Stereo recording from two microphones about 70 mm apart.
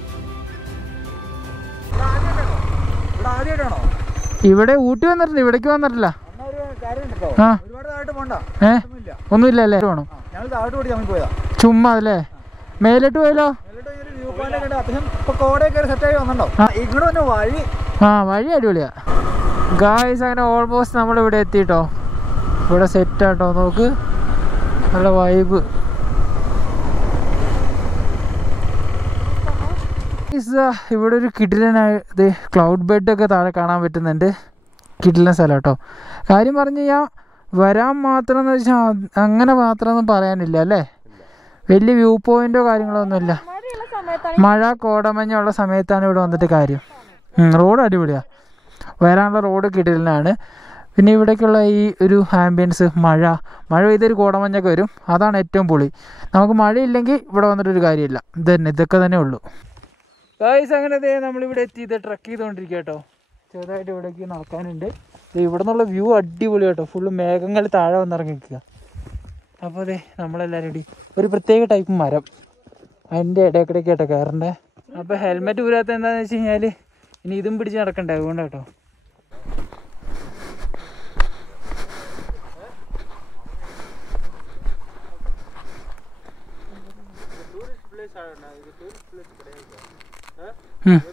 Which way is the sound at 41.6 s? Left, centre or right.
Right.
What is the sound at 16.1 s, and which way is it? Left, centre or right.
Speech, centre.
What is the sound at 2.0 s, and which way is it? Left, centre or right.
Vehicle, centre.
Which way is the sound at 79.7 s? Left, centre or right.
Centre.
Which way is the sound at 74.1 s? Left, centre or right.
Centre.